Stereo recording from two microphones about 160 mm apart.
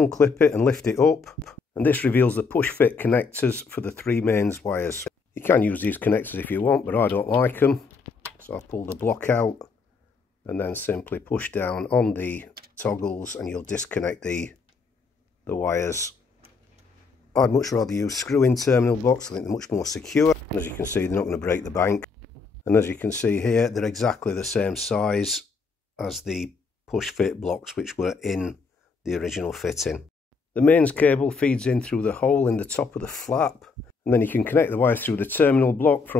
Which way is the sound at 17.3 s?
20° left (ahead or behind).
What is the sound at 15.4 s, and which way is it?
Speech, 15° left (ahead or behind).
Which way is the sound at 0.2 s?
15° left (ahead or behind).